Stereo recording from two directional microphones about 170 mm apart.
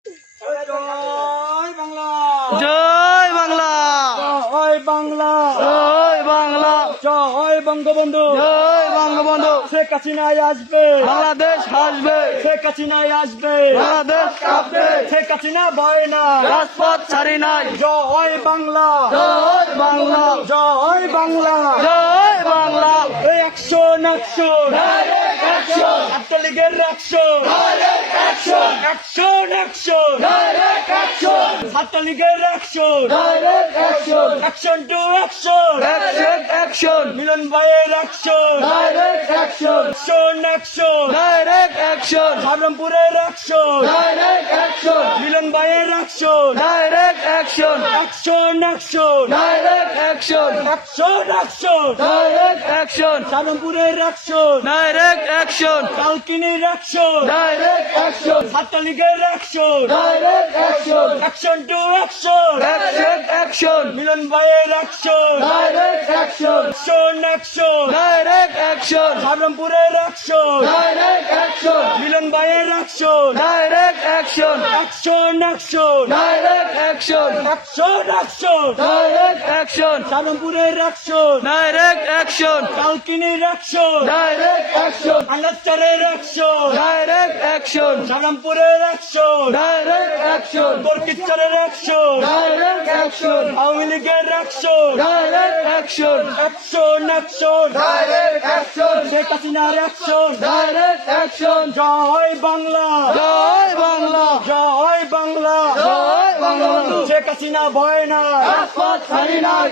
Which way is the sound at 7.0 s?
30° right (ahead or behind).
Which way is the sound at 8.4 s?
20° left (ahead or behind).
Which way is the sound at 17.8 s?
45° right (ahead or behind).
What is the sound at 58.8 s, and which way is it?
Speech, 50° right (ahead or behind).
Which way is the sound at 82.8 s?
35° right (ahead or behind).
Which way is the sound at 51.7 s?
50° right (ahead or behind).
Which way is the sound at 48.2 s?
40° right (ahead or behind).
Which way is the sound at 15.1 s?
50° right (ahead or behind).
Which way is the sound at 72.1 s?
55° right (ahead or behind).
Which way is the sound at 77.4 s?
30° right (ahead or behind).